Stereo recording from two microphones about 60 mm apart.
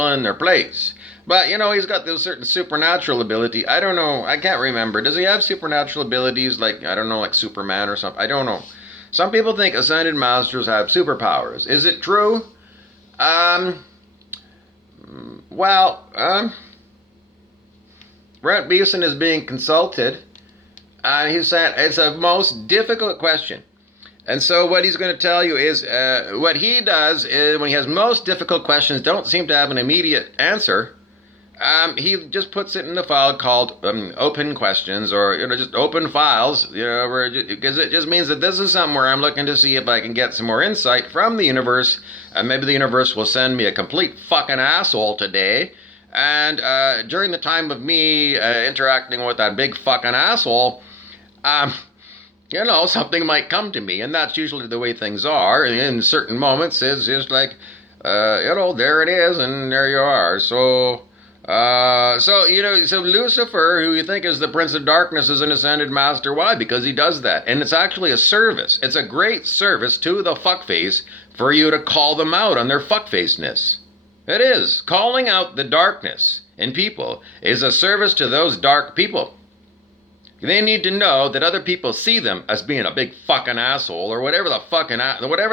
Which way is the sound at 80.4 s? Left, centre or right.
Right.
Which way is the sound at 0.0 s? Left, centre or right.
Right.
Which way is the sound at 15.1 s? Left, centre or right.
Right.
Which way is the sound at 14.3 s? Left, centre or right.
Right.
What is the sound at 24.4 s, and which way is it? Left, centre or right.
Speech, right.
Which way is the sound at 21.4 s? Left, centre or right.
Right.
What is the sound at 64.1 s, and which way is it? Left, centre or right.
Speech, right.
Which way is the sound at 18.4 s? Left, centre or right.
Right.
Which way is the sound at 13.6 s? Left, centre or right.
Right.